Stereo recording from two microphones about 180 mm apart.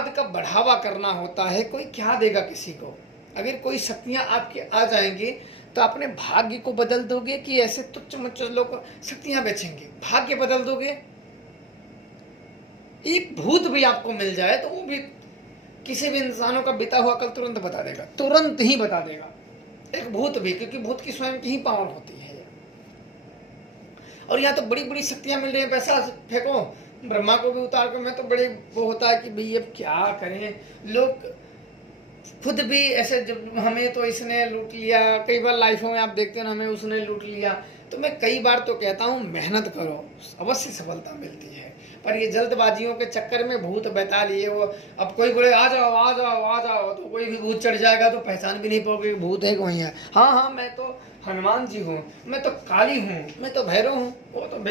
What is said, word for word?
का बढ़ावा करना होता है। कोई क्या देगा किसी को? अगर कोई शक्तियाँ आपके आ जाएंगी तो अपने भाग्य को बदल दोगे कि ऐसे तुच्छ मुच्छ लोग शक्तियाँ बेचेंगे? भाग्य बदल दोगे? एक भूत भी आपको मिल जाए तो वो भी किसी भी इंसानों का बीता हुआ कल तुरंत बता देगा, तुरंत ही बता देगा। एक भूत भी, क्योंकि भूत की स्वयं की ही पावर होती है। और यहाँ तो बड़ी बड़ी शक्तियाँ मिल रही है, पैसा फेंको, ब्रह्मा को भी उतार कर। मैं तो बड़े वो होता है कि भाई अब क्या करें। लोग खुद भी ऐसे, जब हमें तो इसने लूट लिया, कई बार लाइफों में आप देखते हैं ना, हमें उसने लूट लिया। तो मैं कई बार तो कहता हूँ मेहनत करो, अवश्य सफलता मिलती है। पर ये जल्दबाजियों के चक्कर में भूत बता लिए वो। अब कोई बोले आ जाओ आ जाओ आ जाओ, तो कोई भी भूत चढ़ जाएगा तो पहचान भी नहीं पाओगे भूत है कोई है। हाँ हाँ मैं तो हनुमान जी हूँ, मैं तो काली हूँ, मैं तो भैरव हूँ, वो तो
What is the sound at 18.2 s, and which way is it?
A woman's voice, 20° left (ahead or behind).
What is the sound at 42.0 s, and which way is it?
Speech, 40° left (ahead or behind).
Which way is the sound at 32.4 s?
45° left (ahead or behind).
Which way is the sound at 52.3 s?
40° left (ahead or behind).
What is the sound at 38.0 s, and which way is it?
Speech, 40° left (ahead or behind).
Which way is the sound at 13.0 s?
30° left (ahead or behind).